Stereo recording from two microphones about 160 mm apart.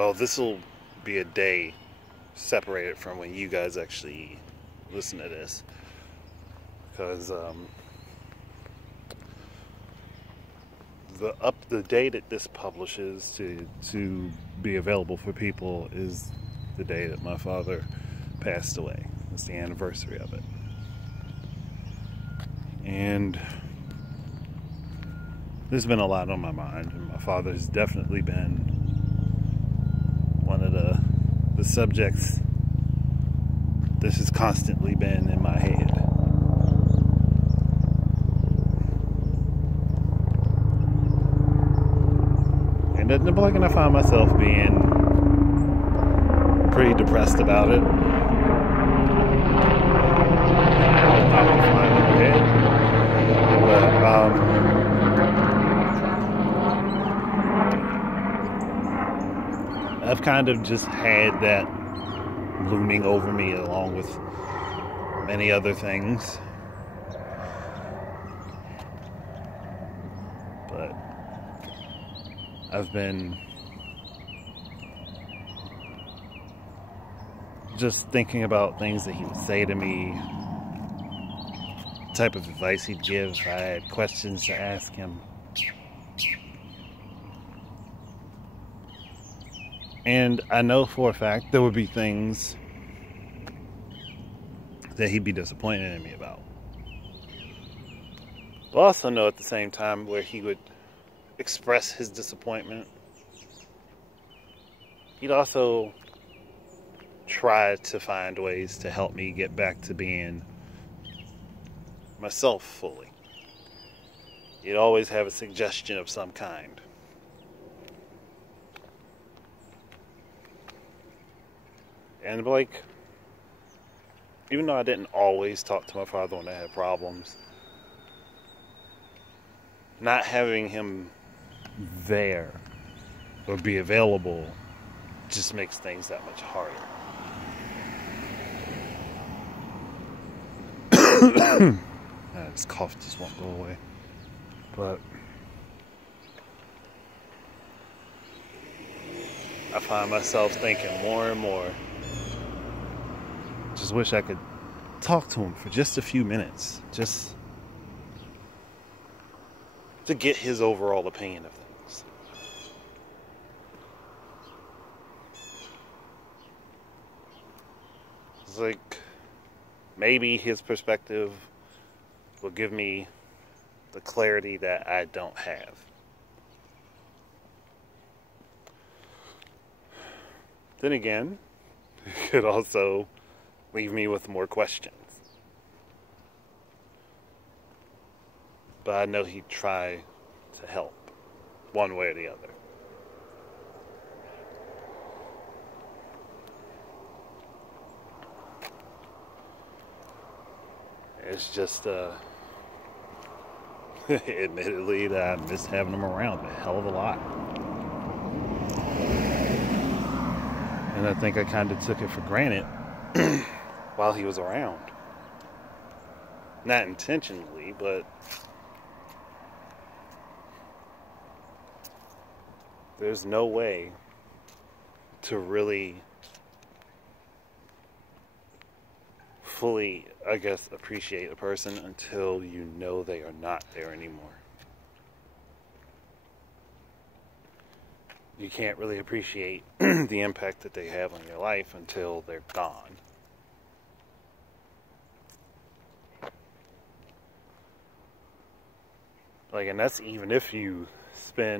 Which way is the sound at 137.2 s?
45° right (ahead or behind).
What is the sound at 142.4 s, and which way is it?
Speech, 5° right (ahead or behind).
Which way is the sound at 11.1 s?
5° right (ahead or behind).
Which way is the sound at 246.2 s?
Centre (ahead or behind).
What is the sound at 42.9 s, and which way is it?
Speech, 10° right (ahead or behind).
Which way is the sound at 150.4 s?
65° right (ahead or behind).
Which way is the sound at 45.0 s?
10° right (ahead or behind).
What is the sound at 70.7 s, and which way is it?
Speech, 10° right (ahead or behind).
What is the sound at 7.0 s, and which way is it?
Speech, 15° right (ahead or behind).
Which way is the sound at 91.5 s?
5° right (ahead or behind).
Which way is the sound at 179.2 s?
10° right (ahead or behind).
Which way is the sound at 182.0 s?
10° right (ahead or behind).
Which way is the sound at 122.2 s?
10° right (ahead or behind).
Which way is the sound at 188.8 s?
5° right (ahead or behind).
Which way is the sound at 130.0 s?
5° right (ahead or behind).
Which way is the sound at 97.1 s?
60° right (ahead or behind).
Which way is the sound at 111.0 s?
65° right (ahead or behind).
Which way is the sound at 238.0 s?
10° right (ahead or behind).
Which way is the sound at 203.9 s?
10° right (ahead or behind).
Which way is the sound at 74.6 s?
70° right (ahead or behind).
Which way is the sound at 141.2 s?
30° left (ahead or behind).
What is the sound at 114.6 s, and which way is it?
Speech, 10° right (ahead or behind).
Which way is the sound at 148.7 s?
55° right (ahead or behind).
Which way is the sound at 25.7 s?
10° right (ahead or behind).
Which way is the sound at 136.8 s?
25° right (ahead or behind).